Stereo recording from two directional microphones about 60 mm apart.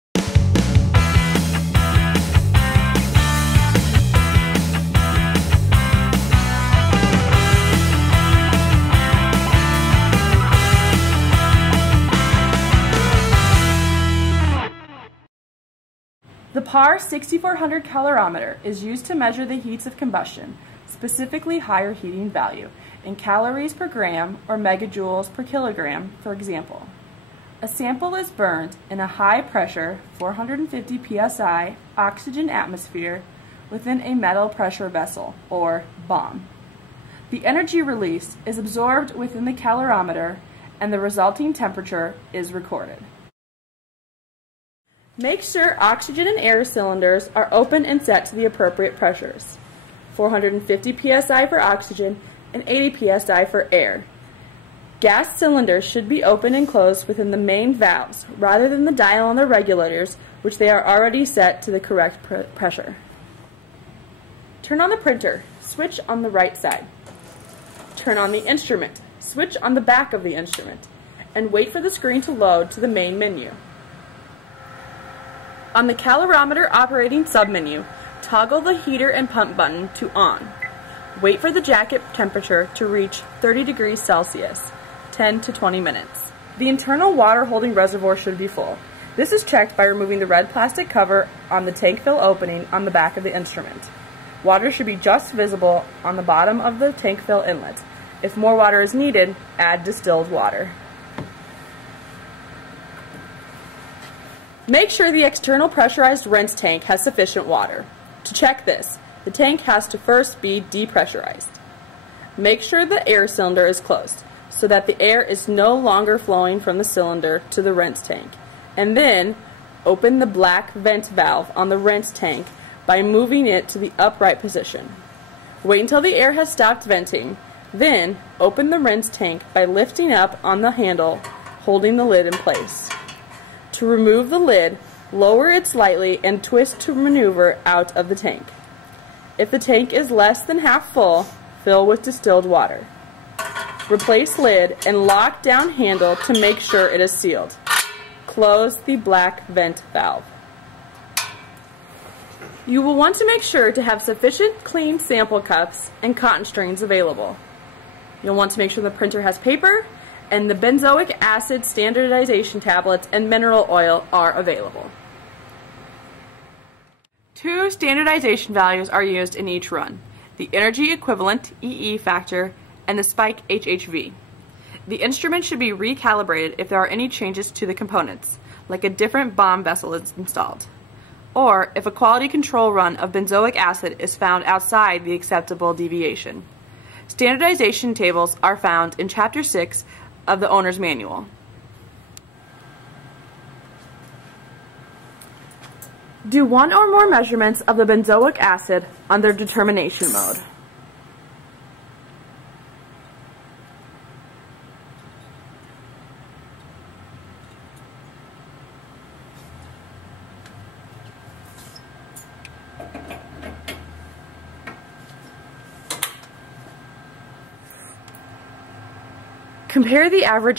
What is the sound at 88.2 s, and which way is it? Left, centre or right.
A woman's voice, right.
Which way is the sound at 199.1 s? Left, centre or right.
Right.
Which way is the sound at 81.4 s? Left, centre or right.
Left.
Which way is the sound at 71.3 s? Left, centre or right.
Left.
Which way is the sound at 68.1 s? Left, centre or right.
Left.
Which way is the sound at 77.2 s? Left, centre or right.
Left.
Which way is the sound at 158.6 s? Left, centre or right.
Left.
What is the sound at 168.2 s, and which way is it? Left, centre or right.
A woman's voice, right.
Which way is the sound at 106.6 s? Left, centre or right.
Left.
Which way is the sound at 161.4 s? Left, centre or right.
Left.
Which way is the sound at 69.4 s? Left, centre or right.
Left.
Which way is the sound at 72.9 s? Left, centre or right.
Left.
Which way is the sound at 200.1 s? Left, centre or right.
Right.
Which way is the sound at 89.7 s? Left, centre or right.
Right.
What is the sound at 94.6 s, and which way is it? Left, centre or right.
A woman's voice, right.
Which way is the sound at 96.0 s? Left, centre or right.
Right.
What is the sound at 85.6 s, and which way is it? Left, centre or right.
Speech, left.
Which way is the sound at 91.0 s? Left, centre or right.
Right.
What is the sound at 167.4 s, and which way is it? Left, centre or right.
A woman's voice, right.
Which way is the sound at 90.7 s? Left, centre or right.
Right.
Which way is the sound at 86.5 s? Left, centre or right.
Right.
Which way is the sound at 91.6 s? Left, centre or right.
Right.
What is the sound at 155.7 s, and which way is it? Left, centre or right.
A woman's voice, left.